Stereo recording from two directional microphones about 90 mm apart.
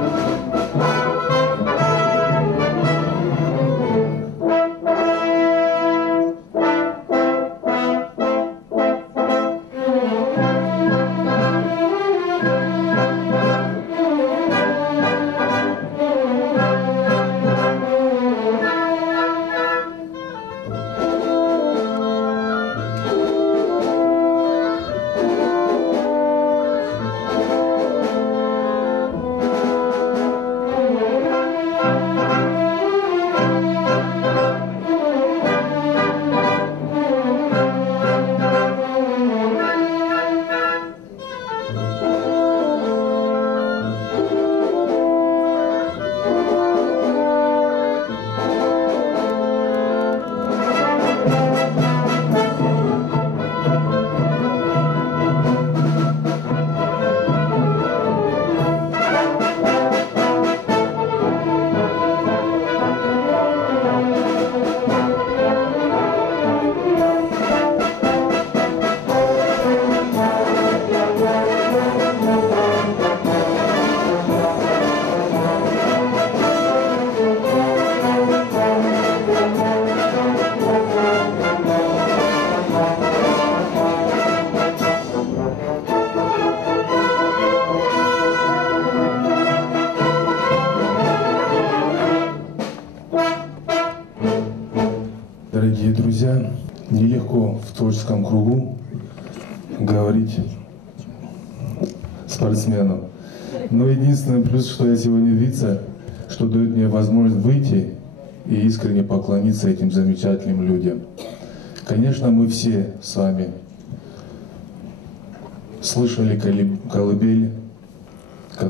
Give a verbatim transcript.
Дорогие друзья, нелегко в творческом кругу говорить спортсмену. Но единственный плюс, что я сегодня вице, что дает мне возможность выйти и искренне поклониться этим замечательным людям. Конечно, мы все с вами слышали колыбель,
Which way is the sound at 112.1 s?
30° left (ahead or behind).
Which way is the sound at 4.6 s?
40° left (ahead or behind).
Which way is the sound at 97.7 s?
35° left (ahead or behind).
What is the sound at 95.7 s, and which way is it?
A man's voice, 30° left (ahead or behind).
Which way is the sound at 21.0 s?
35° left (ahead or behind).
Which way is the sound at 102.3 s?
30° left (ahead or behind).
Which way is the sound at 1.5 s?
40° left (ahead or behind).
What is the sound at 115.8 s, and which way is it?
A man's voice, 30° left (ahead or behind).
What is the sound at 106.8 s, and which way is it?
A man's voice, 35° left (ahead or behind).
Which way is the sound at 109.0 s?
30° left (ahead or behind).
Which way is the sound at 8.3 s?
40° left (ahead or behind).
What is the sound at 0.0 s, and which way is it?
Brass instrument, 30° left (ahead or behind).